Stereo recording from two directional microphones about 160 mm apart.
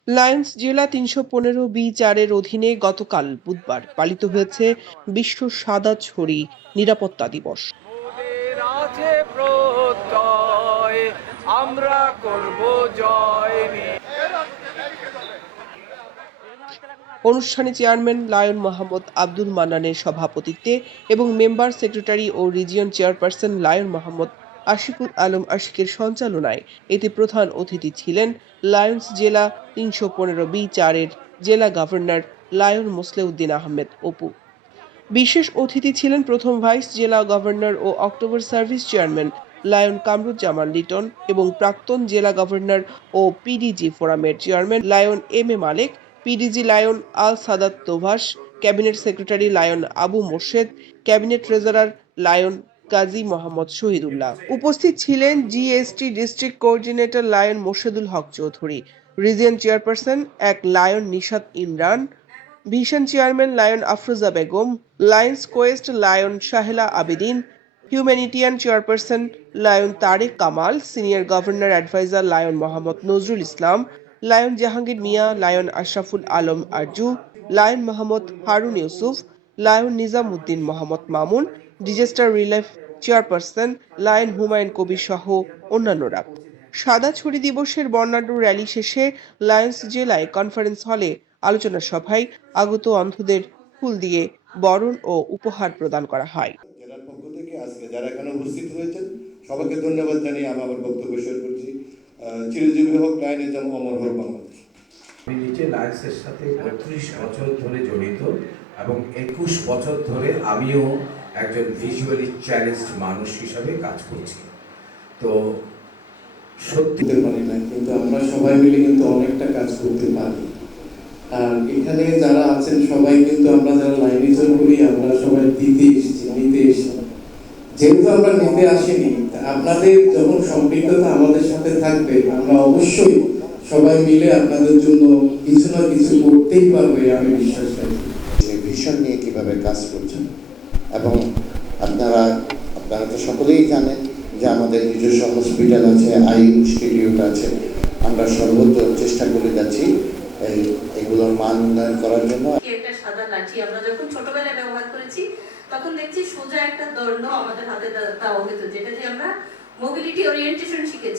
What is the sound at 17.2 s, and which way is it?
A man's voice, 20° right (ahead or behind).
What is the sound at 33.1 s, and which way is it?
A man's voice, 25° right (ahead or behind).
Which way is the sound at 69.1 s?
20° right (ahead or behind).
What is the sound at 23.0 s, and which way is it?
A man's voice, 25° right (ahead or behind).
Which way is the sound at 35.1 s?
25° right (ahead or behind).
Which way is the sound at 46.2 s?
30° right (ahead or behind).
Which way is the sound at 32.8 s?
15° right (ahead or behind).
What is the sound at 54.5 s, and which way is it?
A woman's voice, 15° right (ahead or behind).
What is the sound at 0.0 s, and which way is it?
A man's voice, 25° right (ahead or behind).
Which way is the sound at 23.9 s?
15° right (ahead or behind).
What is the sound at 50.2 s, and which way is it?
Speech, 20° right (ahead or behind).